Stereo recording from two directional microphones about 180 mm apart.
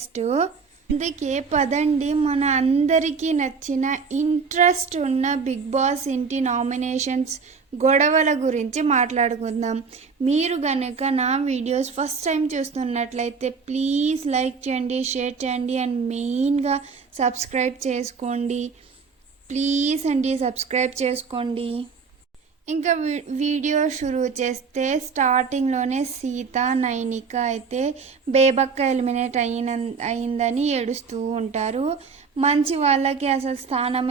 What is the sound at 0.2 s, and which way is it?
A woman's voice, 35° right (ahead or behind).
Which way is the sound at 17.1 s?
40° right (ahead or behind).